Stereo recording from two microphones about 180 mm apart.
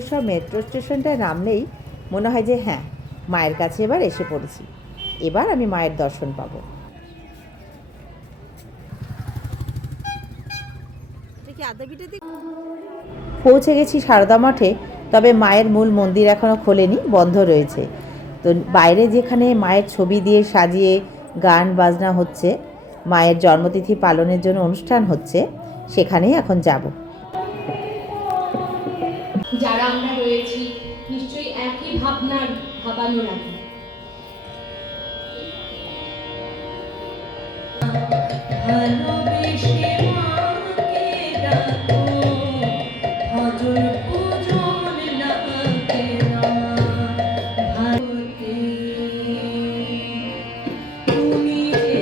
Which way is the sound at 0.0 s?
15° left (ahead or behind).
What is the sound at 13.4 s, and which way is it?
A woman's voice, 15° left (ahead or behind).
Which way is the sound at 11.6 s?
35° right (ahead or behind).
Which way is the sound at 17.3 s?
15° left (ahead or behind).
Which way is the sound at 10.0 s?
40° left (ahead or behind).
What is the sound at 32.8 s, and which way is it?
Speech, 20° right (ahead or behind).